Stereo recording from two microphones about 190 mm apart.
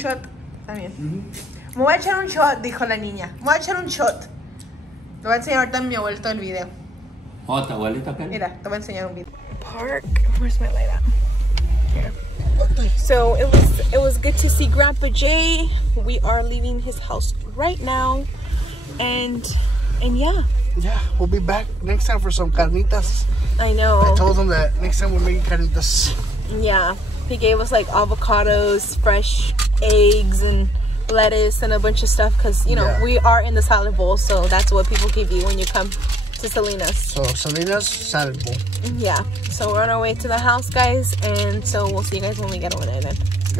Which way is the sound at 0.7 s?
5° right (ahead or behind).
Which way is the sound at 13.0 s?
15° left (ahead or behind).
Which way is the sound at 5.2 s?
15° right (ahead or behind).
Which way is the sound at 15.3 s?
30° right (ahead or behind).